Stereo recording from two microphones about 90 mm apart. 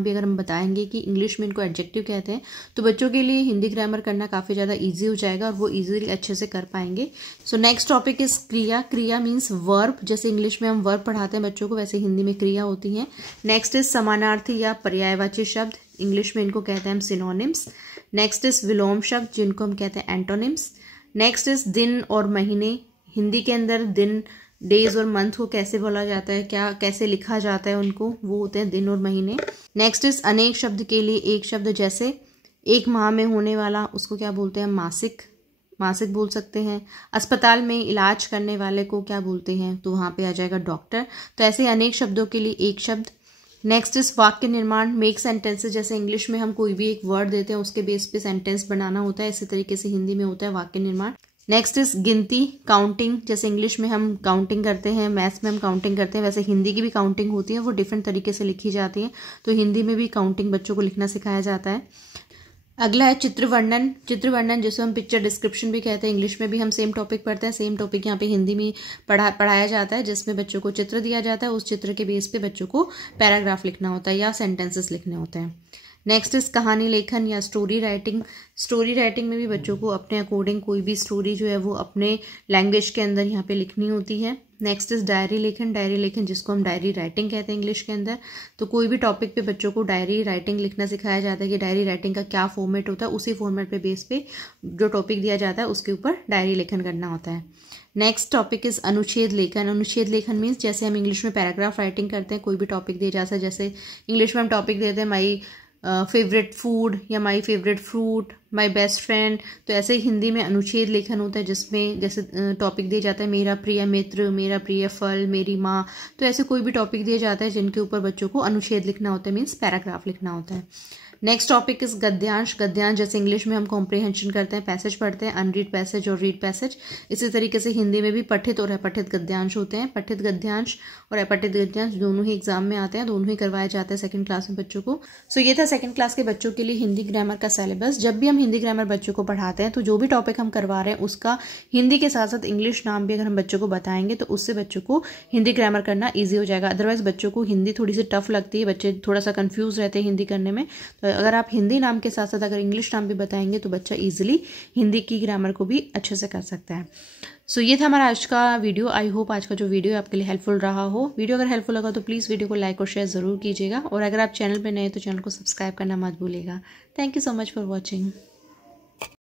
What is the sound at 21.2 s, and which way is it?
Speech, 30° right (ahead or behind).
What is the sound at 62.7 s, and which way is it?
A woman's voice, 55° right (ahead or behind).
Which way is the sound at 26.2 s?
50° right (ahead or behind).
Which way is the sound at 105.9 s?
45° right (ahead or behind).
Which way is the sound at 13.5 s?
30° right (ahead or behind).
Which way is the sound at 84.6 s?
30° right (ahead or behind).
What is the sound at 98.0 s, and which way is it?
Speech, 55° right (ahead or behind).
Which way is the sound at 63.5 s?
55° right (ahead or behind).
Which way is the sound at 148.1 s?
20° right (ahead or behind).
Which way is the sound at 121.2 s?
50° right (ahead or behind).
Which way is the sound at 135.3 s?
25° right (ahead or behind).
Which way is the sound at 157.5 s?
5° right (ahead or behind).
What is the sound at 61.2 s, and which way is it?
Speech, 35° right (ahead or behind).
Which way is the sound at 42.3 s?
45° right (ahead or behind).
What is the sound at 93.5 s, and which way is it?
A woman's voice, 30° right (ahead or behind).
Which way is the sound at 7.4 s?
50° right (ahead or behind).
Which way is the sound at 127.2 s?
40° right (ahead or behind).